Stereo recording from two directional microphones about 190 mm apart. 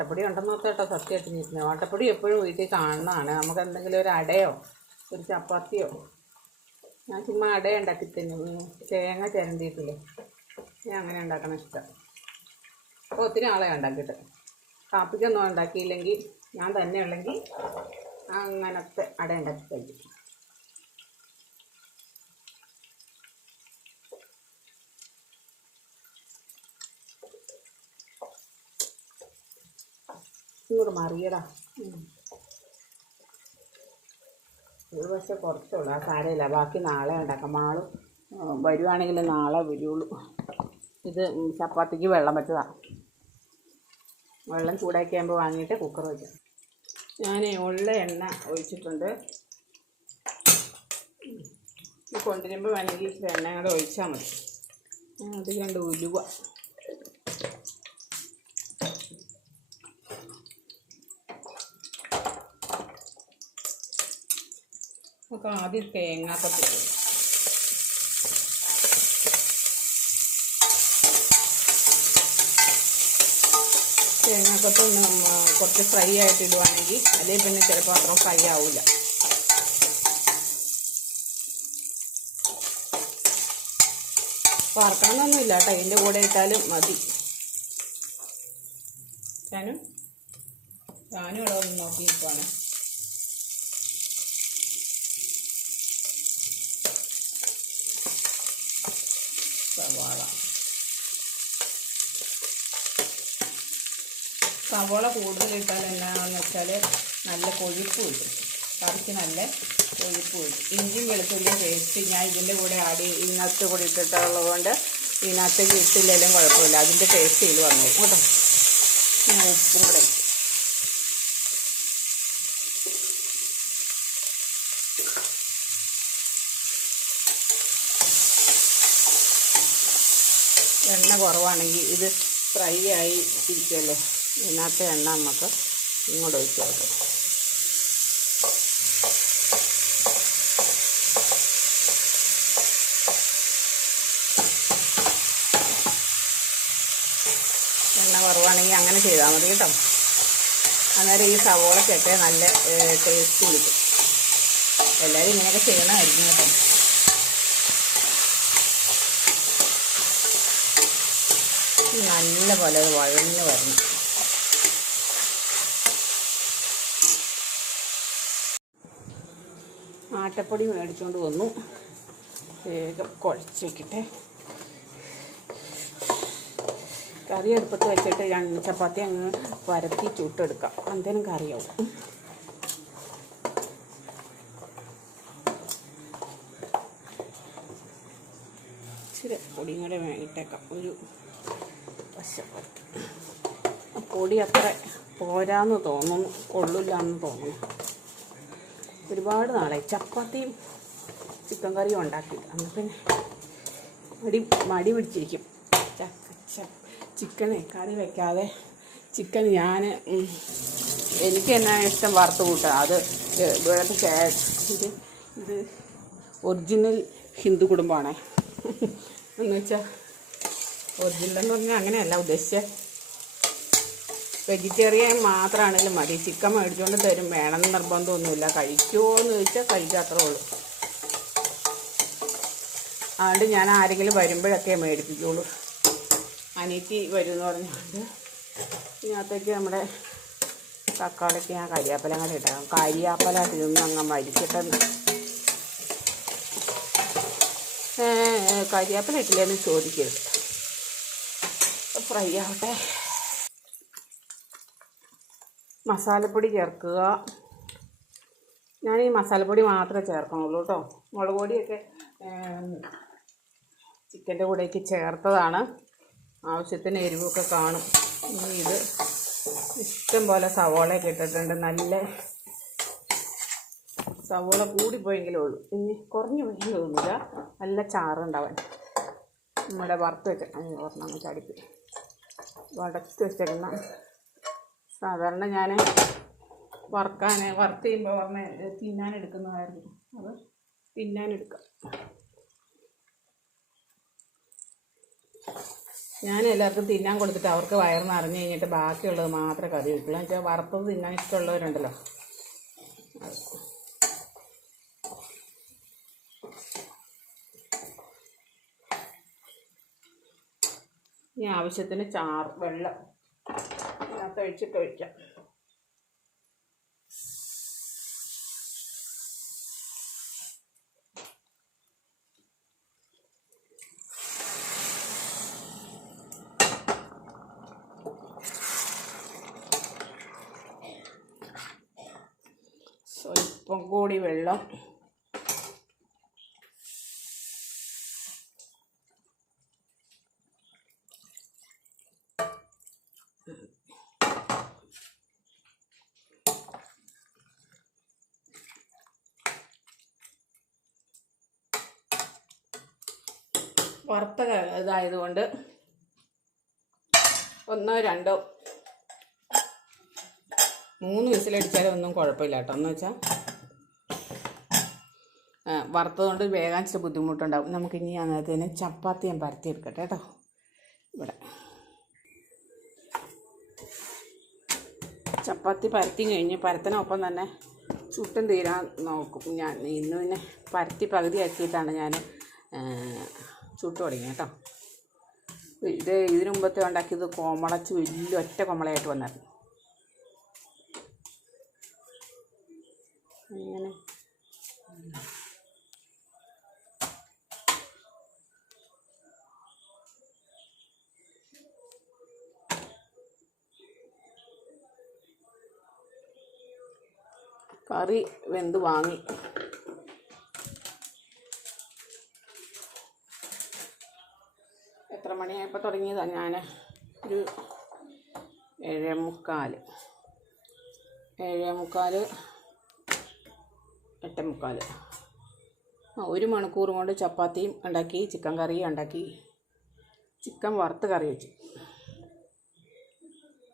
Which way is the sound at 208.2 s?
35° right (ahead or behind).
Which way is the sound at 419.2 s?
Centre (ahead or behind).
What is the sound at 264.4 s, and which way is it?
A woman's voice, 20° right (ahead or behind).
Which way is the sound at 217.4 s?
40° right (ahead or behind).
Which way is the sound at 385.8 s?
Centre (ahead or behind).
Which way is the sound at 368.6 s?
25° right (ahead or behind).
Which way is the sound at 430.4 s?
5° left (ahead or behind).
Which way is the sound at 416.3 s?
15° right (ahead or behind).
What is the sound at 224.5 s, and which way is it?
Stir, 40° right (ahead or behind).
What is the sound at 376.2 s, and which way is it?
A woman's voice, 25° right (ahead or behind).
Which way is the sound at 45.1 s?
15° right (ahead or behind).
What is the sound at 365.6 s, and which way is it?
Speech, 30° right (ahead or behind).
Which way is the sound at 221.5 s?
40° right (ahead or behind).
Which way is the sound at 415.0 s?
20° left (ahead or behind).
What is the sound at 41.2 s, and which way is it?
Speech, centre (ahead or behind).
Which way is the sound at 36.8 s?
30° right (ahead or behind).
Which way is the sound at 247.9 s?
Centre (ahead or behind).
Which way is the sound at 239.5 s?
5° left (ahead or behind).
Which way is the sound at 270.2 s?
35° right (ahead or behind).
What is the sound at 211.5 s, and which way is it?
Speech, 15° right (ahead or behind).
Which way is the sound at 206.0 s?
25° right (ahead or behind).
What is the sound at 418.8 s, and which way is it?
Speech, 25° right (ahead or behind).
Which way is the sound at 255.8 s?
20° right (ahead or behind).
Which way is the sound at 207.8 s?
55° right (ahead or behind).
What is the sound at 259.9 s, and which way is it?
Speech, 5° right (ahead or behind).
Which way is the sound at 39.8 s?
Centre (ahead or behind).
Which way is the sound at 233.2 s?
30° right (ahead or behind).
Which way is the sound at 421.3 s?
25° right (ahead or behind).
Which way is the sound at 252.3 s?
Centre (ahead or behind).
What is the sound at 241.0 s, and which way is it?
Stir, 5° right (ahead or behind).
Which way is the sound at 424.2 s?
10° left (ahead or behind).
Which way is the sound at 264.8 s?
5° right (ahead or behind).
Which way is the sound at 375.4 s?
10° right (ahead or behind).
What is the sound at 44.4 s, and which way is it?
Speech, 30° right (ahead or behind).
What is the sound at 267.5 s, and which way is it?
Speech, 30° right (ahead or behind).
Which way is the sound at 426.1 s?
25° right (ahead or behind).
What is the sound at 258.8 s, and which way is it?
A woman's voice, 25° right (ahead or behind).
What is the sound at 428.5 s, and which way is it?
A woman's voice, 5° left (ahead or behind).